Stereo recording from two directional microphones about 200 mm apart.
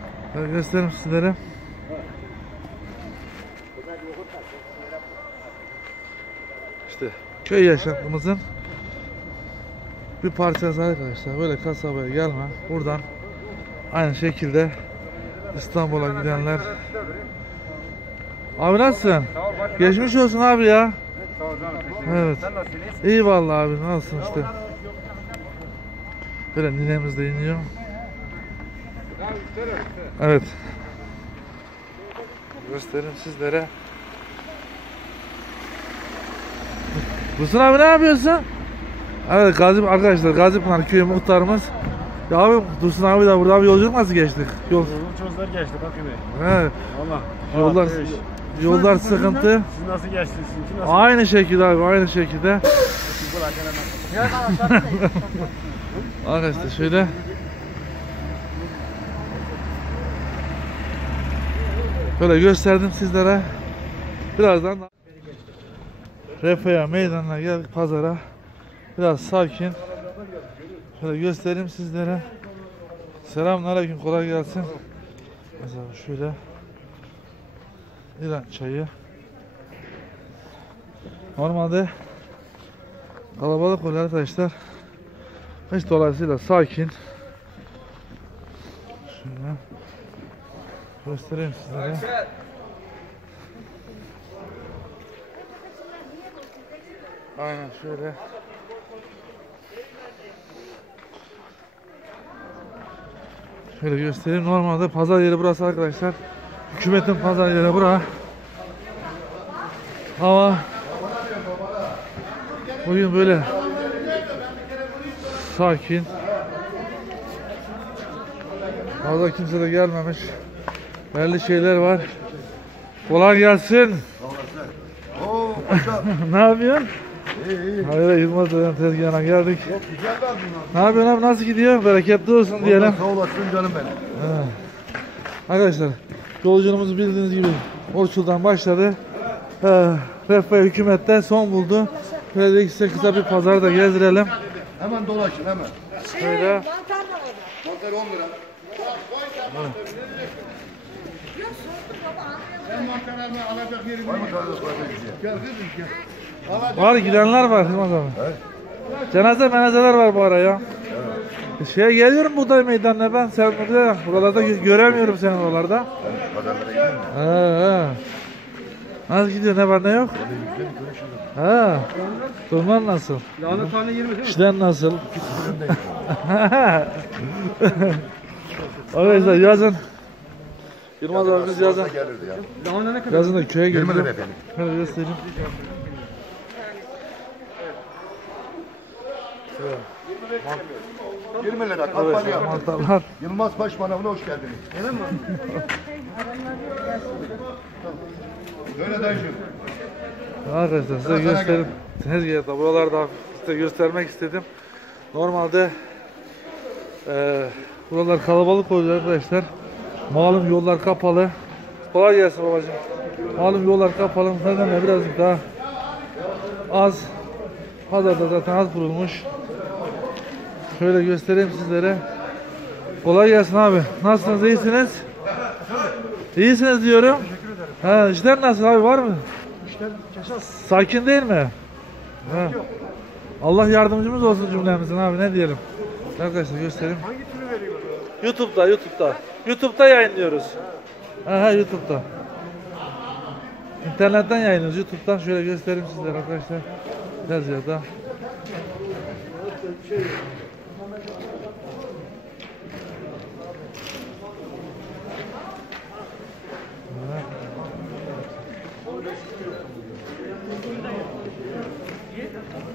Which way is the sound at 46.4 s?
10° right (ahead or behind).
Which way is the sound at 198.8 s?
40° left (ahead or behind).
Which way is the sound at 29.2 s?
50° right (ahead or behind).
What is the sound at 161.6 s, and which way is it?
A man's voice, 10° right (ahead or behind).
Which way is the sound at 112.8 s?
10° right (ahead or behind).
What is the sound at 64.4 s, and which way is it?
Speech, 5° right (ahead or behind).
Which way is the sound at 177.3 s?
15° right (ahead or behind).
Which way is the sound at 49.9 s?
10° left (ahead or behind).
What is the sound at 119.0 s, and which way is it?
A man's voice, 15° right (ahead or behind).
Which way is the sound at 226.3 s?
10° right (ahead or behind).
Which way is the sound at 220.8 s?
Centre (ahead or behind).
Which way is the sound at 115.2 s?
5° right (ahead or behind).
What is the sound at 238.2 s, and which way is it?
Speech, 5° right (ahead or behind).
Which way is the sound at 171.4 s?
15° right (ahead or behind).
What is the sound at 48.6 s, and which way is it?
Speech, 10° right (ahead or behind).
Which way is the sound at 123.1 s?
5° right (ahead or behind).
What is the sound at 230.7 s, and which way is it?
A man's voice, 10° right (ahead or behind).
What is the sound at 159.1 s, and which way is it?
A man's voice, 10° right (ahead or behind).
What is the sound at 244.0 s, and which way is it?
Speech, 5° right (ahead or behind).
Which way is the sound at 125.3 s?
10° right (ahead or behind).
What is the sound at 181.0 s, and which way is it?
A man's voice, 20° right (ahead or behind).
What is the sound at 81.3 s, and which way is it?
A man's voice, 10° right (ahead or behind).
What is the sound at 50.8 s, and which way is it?
Speech, 10° right (ahead or behind).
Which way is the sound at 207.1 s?
15° right (ahead or behind).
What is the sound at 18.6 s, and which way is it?
Speech, 10° right (ahead or behind).